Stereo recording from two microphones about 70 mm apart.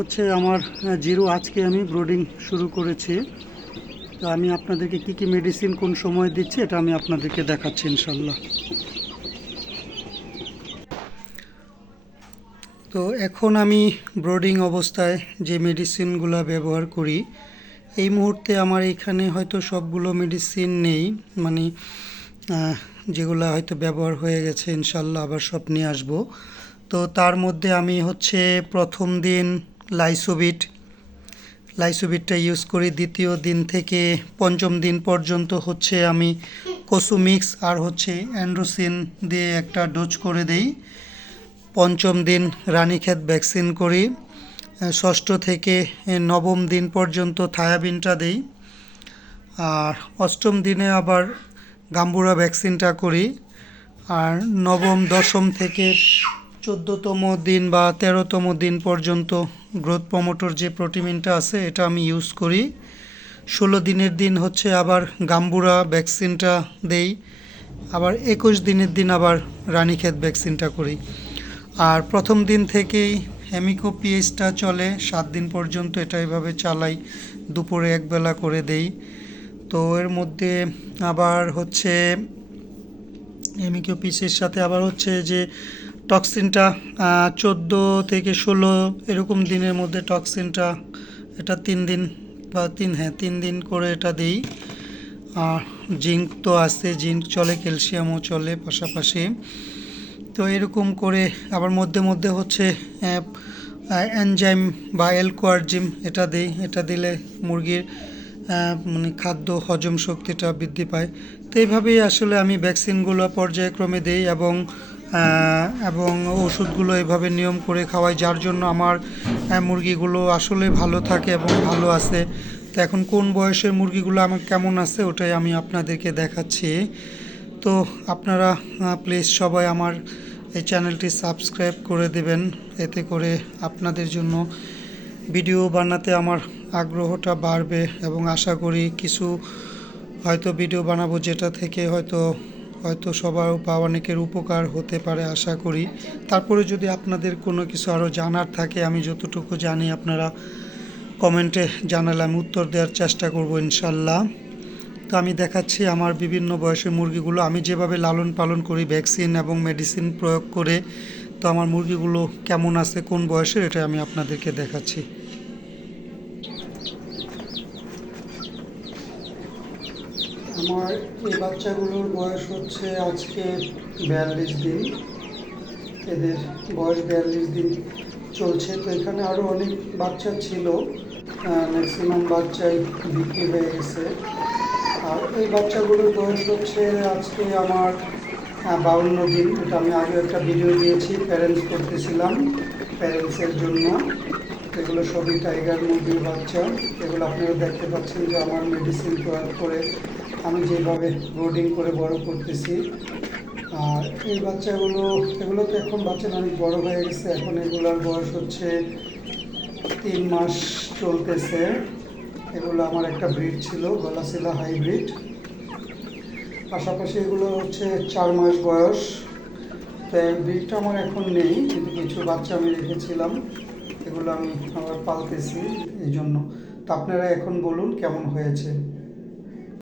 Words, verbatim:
হচ্ছে আমার জিরো আজকে আমি ব্রোডিং শুরু করেছি। তো আমি আপনাদেরকে কি কি মেডিসিন কোন সময় দিচ্ছি এটা আমি আপনাদেরকে দেখাচ্ছি ইনশাল্লাহ। তো এখন আমি ব্রোডিং অবস্থায় যে মেডিসিনগুলো ব্যবহার করি, এই মুহূর্তে আমার এইখানে হয়তো সবগুলো মেডিসিন নেই, মানে যেগুলো হয়তো ব্যবহার হয়ে গেছে, ইনশাল্লাহ আবার সব নিয়ে আসবো। তো তার মধ্যে আমি হচ্ছে প্রথম দিন লাইসোবিট লাইসোবিটটা ইউজ করি, দ্বিতীয় দিন থেকে পঞ্চম দিন পর্যন্ত হচ্ছে আমি কোসুমিক্স আর হচ্ছে অ্যান্ড্রোসিন দিয়ে একটা ডোজ করে দেই। পঞ্চম দিন রানীক্ষেত ভ্যাকসিন করি, ষষ্ঠ থেকে নবম দিন পর্যন্ত থায়াবিনটা দেই, আর অষ্টম দিনে আবার গাম্বুরা ভ্যাকসিনটা করি, আর নবম দশম থেকে চোদ্দোতম দিন বা তেরোতম দিন পর্যন্ত গ্রোথ প্রমোটর যে প্রোটিমিনটা আছে এটা আমি ইউজ করি। ষোলো দিনের দিন হচ্ছে আবার গাম্বুরা ভ্যাকসিনটা দেই, আবার একুশ দিনের দিন আবার রানীক্ষেত ভ্যাকসিনটা করি। আর প্রথম দিন থেকেই হেমিকো পিএইচটা চলে সাত দিন পর্যন্ত, এটা এভাবে চালাই, দুপুরে একবেলা করে দেই। তো এর মধ্যে আবার হচ্ছে হেমিকো পিএইচের সাথে আবার হচ্ছে যে টক্সিনটা চোদ্দো থেকে ষোলো এরকম দিনের মধ্যে টক্সিনটা এটা তিন দিন বা তিন হ্যাঁ তিন দিন করে এটা দিই। আর জিঙ্ক তো আছে, জিঙ্ক চলে, ক্যালসিয়ামও চলে পাশাপাশি। তো এরকম করে আবার মধ্যে মধ্যে হচ্ছে এনজাইম বা এলকোয়ারজিম এটা দিই, এটা দিলে মুরগির মানে খাদ্য হজম শক্তিটা বৃদ্ধি পায়। তো এইভাবেই আসলে আমি ভ্যাকসিনগুলো পর্যায়ক্রমে দিই এবং এবং ওষুধগুলো এভাবে নিয়ম করে খাওয়াই, যার জন্য আমার মুরগিগুলো আসলে ভালো থাকে এবং ভালো আছে। তো এখন কোন বয়সের মুরগিগুলো আমার কেমন আছে ওটাই আমি আপনাদেরকে দেখাচ্ছি। তো আপনারা প্লিজ সবাই আমার এই চ্যানেলটি সাবস্ক্রাইব করে দেবেন, এতে করে আপনাদের জন্য ভিডিও বানাতে আমার আগ্রহটা বাড়বে এবং আশা করি কিছু হয়তো ভিডিও বানাবো যেটা থেকে হয়তো হয়তো সবার বা অনেকের উপকার হতে পারে আশা করি। তারপরে যদি আপনাদের কোনো কিছু আরও জানার থাকে, আমি যতটুকু জানি আপনারা কমেন্টে জানালে আমি উত্তর দেওয়ার চেষ্টা করব ইনশাল্লাহ। তো আমি দেখাচ্ছি আমার বিভিন্ন বয়সের মুরগিগুলো আমি যেভাবে লালন পালন করি ভ্যাকসিন এবং মেডিসিন প্রয়োগ করে, তো আমার মুরগিগুলো কেমন আছে কোন বয়সের এটা আমি আপনাদেরকে দেখাচ্ছি। আমার এই বাচ্চাগুলোর বয়স হচ্ছে আজকে বিয়াল্লিশ দিন, এদের বয়স বিয়াল্লিশ দিন চলছে। তো এখানে আরও অনেক বাচ্চা ছিল, ম্যাক্সিমাম বাচ্চাই বিক্রি হয়ে গেছে। আর এই বাচ্চাগুলোর বয়স হচ্ছে আজকে আমার বাউন্ন দিন, এটা আমি আগে একটা ভিডিও দিয়েছি, প্যারেন্টস করতেছিলাম প্যারেন্টসের জন্য। এগুলো সবই টাইগার মুরগির বাচ্চা, এগুলো আপনারা দেখতে পাচ্ছেন যে আমার মেডিসিন প্রয়োগ করে আমি যেভাবে ব্রোডিং করে বড় করতেছি। আর এই বাচ্চাগুলো এগুলো তো এখন বাচ্চা অনেক বড় হয়ে গেছে, এখন এগুলোর বয়স হচ্ছে তিন মাস চলতেছে। এগুলো আমার একটা ব্রিড ছিল, গলাশিলা হাইব্রিড। পাশাপাশি এগুলো হচ্ছে চার মাস বয়স। তো এই ব্রিডটা আমার এখন নেই, কিন্তু কিছু বাচ্চা আমি রেখেছিলাম, এগুলো আমি আবার পালতেছি এই জন্য। তো আপনারা এখন বলুন কেমন হয়েছে।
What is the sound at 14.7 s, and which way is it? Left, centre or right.
Speech, centre.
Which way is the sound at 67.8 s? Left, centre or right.
Left.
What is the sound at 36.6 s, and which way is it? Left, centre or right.
A woman's voice, left.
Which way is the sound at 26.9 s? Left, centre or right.
Left.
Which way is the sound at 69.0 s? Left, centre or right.
Left.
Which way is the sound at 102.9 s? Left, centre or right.
Left.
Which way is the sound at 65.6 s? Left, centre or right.
Centre.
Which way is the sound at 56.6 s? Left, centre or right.
Left.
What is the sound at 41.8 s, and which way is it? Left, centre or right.
A woman's voice, left.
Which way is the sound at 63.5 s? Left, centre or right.
Left.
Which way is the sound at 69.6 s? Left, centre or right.
Centre.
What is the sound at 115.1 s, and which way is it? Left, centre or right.
Speech, left.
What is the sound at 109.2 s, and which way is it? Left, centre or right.
A man's voice, left.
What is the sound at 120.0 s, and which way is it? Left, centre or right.
Speech, centre.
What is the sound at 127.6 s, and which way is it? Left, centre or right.
A man's voice, left.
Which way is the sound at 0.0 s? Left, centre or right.
Left.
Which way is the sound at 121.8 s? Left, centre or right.
Left.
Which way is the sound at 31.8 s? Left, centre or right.
Left.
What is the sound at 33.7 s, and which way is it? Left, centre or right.
A man's voice, left.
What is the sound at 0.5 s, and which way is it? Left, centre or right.
Speech, centre.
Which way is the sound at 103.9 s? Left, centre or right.
Left.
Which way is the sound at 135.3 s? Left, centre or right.
Left.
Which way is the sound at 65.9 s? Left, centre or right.
Centre.